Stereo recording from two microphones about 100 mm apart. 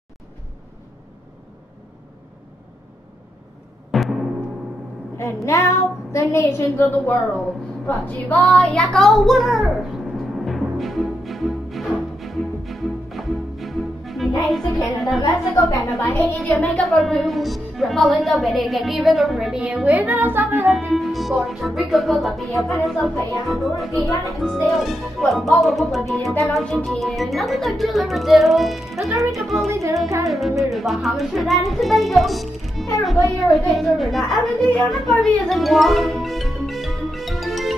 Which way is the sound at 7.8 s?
15° left (ahead or behind).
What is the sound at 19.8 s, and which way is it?
Speech, 15° right (ahead or behind).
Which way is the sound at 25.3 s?
Centre (ahead or behind).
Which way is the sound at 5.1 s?
25° left (ahead or behind).